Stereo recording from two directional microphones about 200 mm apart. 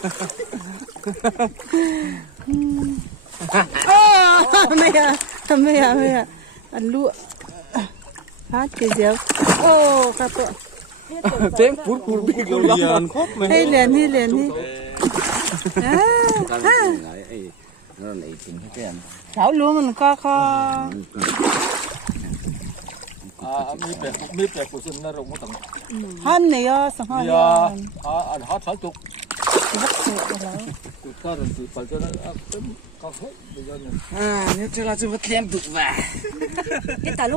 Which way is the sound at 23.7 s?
40° left (ahead or behind).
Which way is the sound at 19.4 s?
40° right (ahead or behind).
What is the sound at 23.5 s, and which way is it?
Speech, 30° left (ahead or behind).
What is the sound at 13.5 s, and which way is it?
Speech, 55° right (ahead or behind).